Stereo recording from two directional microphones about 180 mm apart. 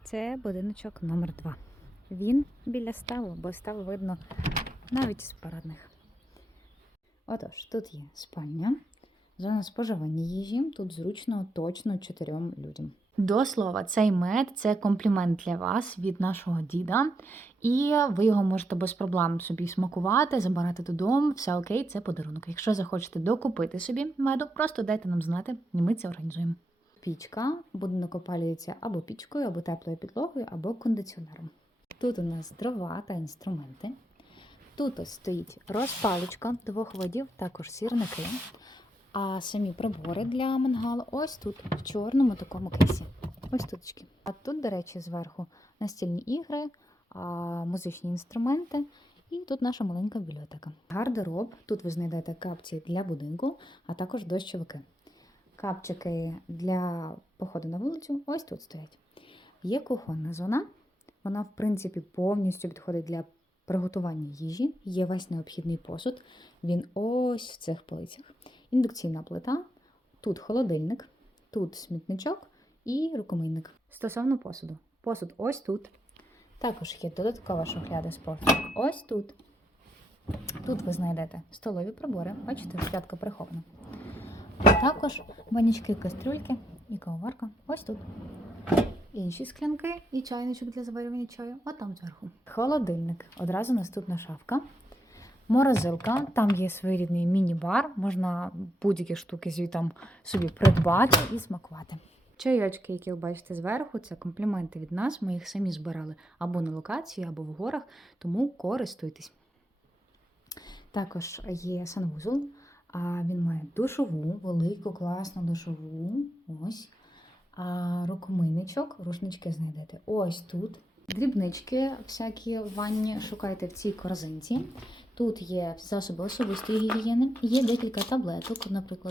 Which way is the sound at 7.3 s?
20° left (ahead or behind).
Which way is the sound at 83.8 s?
10° left (ahead or behind).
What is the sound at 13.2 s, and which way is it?
Speech, centre (ahead or behind).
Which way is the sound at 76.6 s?
20° left (ahead or behind).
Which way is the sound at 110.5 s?
20° left (ahead or behind).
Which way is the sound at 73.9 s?
10° right (ahead or behind).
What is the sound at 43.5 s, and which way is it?
A woman's voice, 20° left (ahead or behind).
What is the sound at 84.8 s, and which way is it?
Speech, 20° left (ahead or behind).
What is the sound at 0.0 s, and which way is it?
Speech, centre (ahead or behind).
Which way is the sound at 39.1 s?
25° left (ahead or behind).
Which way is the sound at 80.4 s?
15° left (ahead or behind).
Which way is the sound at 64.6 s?
25° left (ahead or behind).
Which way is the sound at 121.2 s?
15° left (ahead or behind).